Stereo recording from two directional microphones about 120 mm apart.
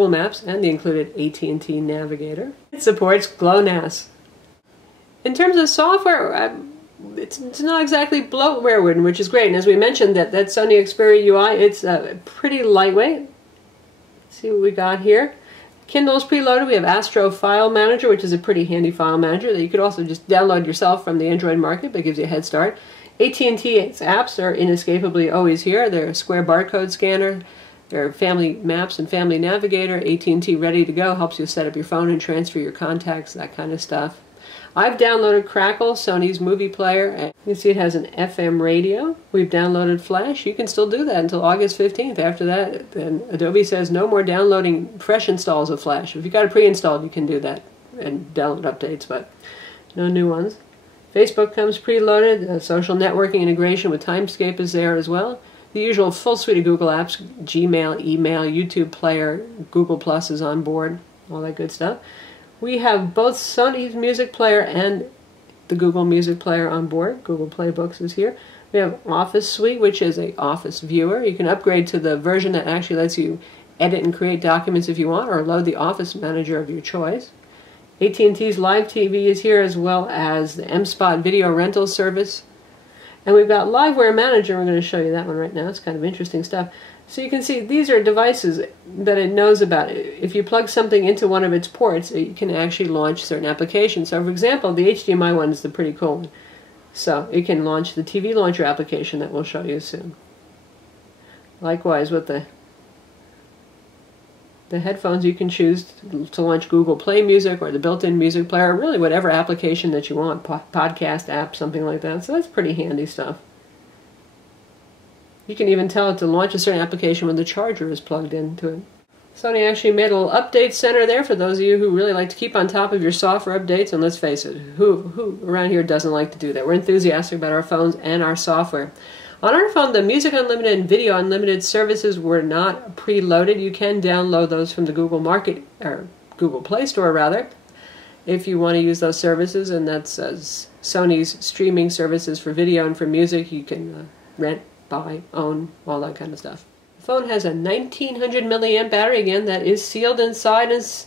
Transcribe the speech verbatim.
Google Maps and the included A T and T Navigator. It supports GLONASS. In terms of software, uh, it's, it's not exactly bloatware, which is great. And as we mentioned, that, that Sony Xperia U I, it's uh, pretty lightweight. Let's see what we got here. Kindle's preloaded. We have Astro File Manager, which is a pretty handy file manager that you could also just download yourself from the Android market, but gives you a head start. A T and T's apps are inescapably always here. They're a Square barcode scanner. They're Family Maps and Family Navigator. A T and T Ready to Go helps you set up your phone and transfer your contacts, that kind of stuff. I've downloaded Crackle, Sony's movie player. You can see it has an F M radio. We've downloaded Flash. You can still do that until August fifteenth. After that, then Adobe says no more downloading fresh installs of Flash. If you've got it pre-installed, you can do that and download updates, but no new ones. Facebook comes preloaded. Uh, social networking integration with Timescape is there as well. The usual full suite of Google apps, Gmail, email, YouTube Player, Google Plus is on board, all that good stuff. We have both Sony's Music Player and the Google Music Player on board. Google Play Books is here. We have Office Suite, which is an Office viewer. You can upgrade to the version that actually lets you edit and create documents if you want, or load the Office Manager of your choice. A T and T's Live T V is here, as well as the M Spot video rental service. And we've got Liveware Manager. We're going to show you that one right now. It's kind of interesting stuff. So you can see these are devices that it knows about. If you plug something into one of its ports, it can actually launch certain applications. So for example, the H D M I one is the pretty cool one. So it can launch the T V Launcher application that we'll show you soon. Likewise with the the headphones, you can choose to launch Google Play Music or the built-in music player, really whatever application that you want, po podcast app, something like that. So that's pretty handy stuff. You can even tell it to launch a certain application when the charger is plugged into it. Sony actually made a little update center there for those of you who really like to keep on top of your software updates, and let's face it, who, who around here doesn't like to do that? We're enthusiastic about our phones and our software. On our phone, the Music Unlimited and Video Unlimited services were not preloaded. You can download those from the Google Market, or Google Play Store rather, if you want to use those services, and that's uh, Sony's streaming services for video and for music. You can uh, rent, buy, own, all that kind of stuff. The phone has a nineteen hundred milliamp battery. Again, that is sealed inside, and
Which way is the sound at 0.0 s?
25° left (ahead or behind).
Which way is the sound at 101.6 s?
30° left (ahead or behind).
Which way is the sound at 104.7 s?
25° left (ahead or behind).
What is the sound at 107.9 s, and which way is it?
Speech, 25° left (ahead or behind).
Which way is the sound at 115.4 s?
25° left (ahead or behind).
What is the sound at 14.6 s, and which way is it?
A woman's voice, 30° left (ahead or behind).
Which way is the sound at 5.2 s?
30° left (ahead or behind).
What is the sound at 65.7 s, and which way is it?
Speech, 30° left (ahead or behind).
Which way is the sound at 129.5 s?
35° left (ahead or behind).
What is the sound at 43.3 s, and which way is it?
Speech, 30° left (ahead or behind).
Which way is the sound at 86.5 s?
35° left (ahead or behind).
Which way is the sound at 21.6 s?
30° left (ahead or behind).